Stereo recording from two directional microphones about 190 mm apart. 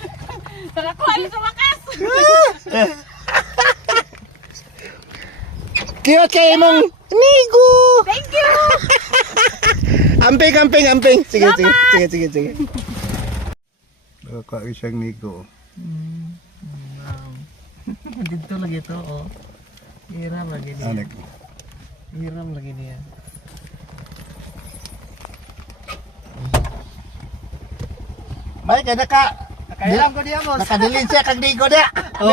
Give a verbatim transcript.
Nakakuha yun sa wakas. Kiyot kayo mong Nigo. Thank you. Amping, amping, amping. Sige, sige, sige, sige, sige. Nakakuha siyang Nigo. Mm, wow. Dito lagi ito, oh. Hiram lagi dia. Anak. Hiram lagi dia. Baik, ada kak. Nakahiram ko dia, bos. Nakadilin siya kag Nigo dia.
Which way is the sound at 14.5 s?
10° left (ahead or behind).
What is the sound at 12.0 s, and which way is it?
Speech, 55° right (ahead or behind).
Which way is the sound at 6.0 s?
40° right (ahead or behind).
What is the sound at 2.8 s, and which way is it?
Fowl, 5° right (ahead or behind).